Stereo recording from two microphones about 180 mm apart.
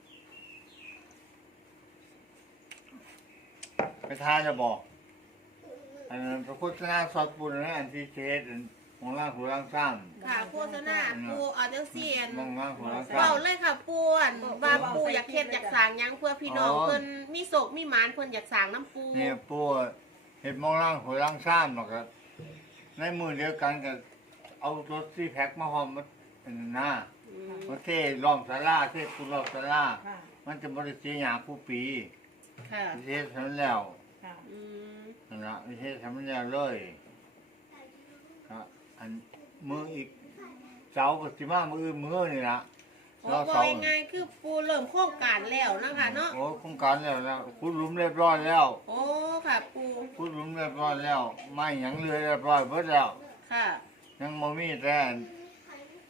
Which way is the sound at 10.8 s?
75° right (ahead or behind).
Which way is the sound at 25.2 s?
10° right (ahead or behind).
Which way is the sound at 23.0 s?
5° right (ahead or behind).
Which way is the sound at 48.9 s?
75° right (ahead or behind).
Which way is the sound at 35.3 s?
5° right (ahead or behind).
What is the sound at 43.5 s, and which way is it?
A man's voice, 75° right (ahead or behind).